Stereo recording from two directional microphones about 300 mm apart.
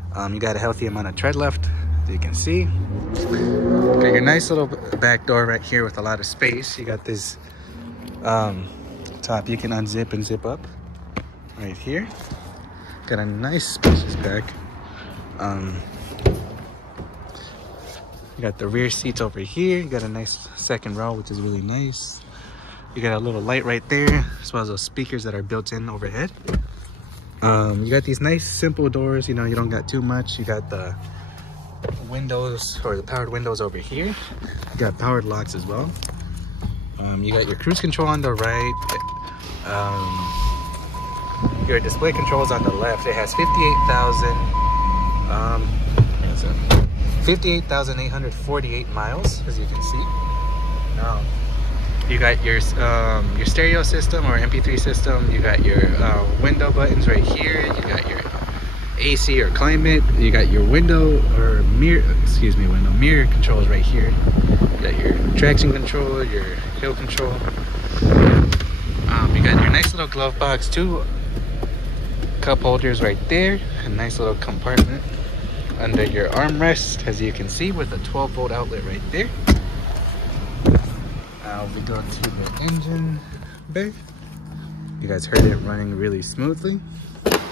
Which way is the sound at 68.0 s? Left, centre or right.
Centre.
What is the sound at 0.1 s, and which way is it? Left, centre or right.
Speech, centre.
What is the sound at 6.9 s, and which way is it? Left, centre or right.
Speech, centre.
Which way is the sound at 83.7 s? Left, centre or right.
Centre.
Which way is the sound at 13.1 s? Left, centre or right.
Centre.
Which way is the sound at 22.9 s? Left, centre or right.
Centre.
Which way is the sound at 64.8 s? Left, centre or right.
Centre.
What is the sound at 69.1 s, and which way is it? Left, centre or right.
Speech, centre.